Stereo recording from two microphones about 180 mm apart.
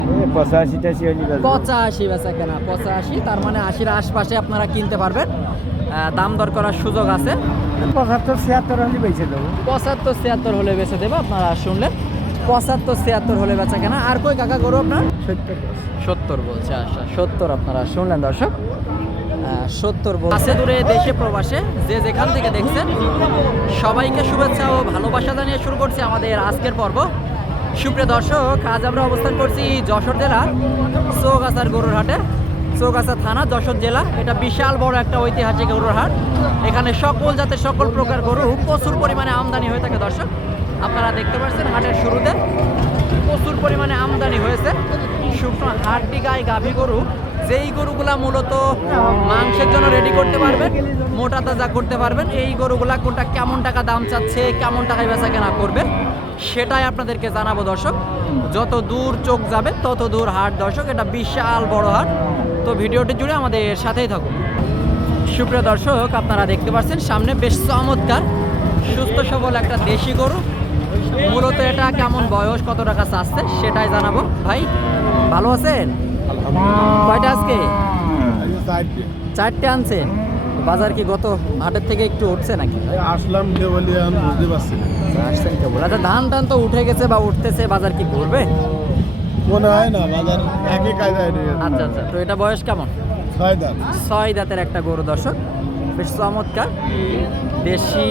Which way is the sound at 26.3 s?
10° right (ahead or behind).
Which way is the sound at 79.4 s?
15° right (ahead or behind).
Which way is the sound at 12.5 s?
15° right (ahead or behind).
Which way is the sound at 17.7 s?
10° right (ahead or behind).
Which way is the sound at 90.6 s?
10° right (ahead or behind).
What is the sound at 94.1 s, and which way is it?
Speech, 10° right (ahead or behind).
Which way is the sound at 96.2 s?
15° right (ahead or behind).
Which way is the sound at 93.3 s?
30° right (ahead or behind).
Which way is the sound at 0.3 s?
15° right (ahead or behind).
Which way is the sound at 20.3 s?
5° right (ahead or behind).